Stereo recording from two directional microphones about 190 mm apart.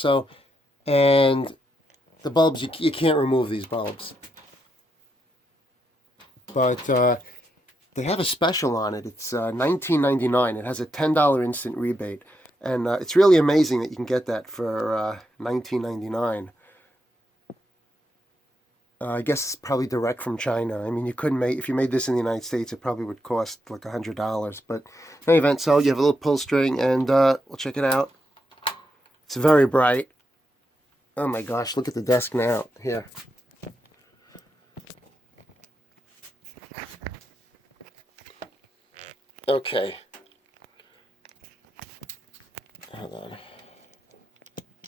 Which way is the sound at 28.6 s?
25° left (ahead or behind).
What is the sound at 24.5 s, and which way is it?
Speech, 15° left (ahead or behind).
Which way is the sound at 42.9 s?
25° left (ahead or behind).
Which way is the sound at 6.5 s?
40° left (ahead or behind).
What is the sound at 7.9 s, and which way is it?
Speech, 35° left (ahead or behind).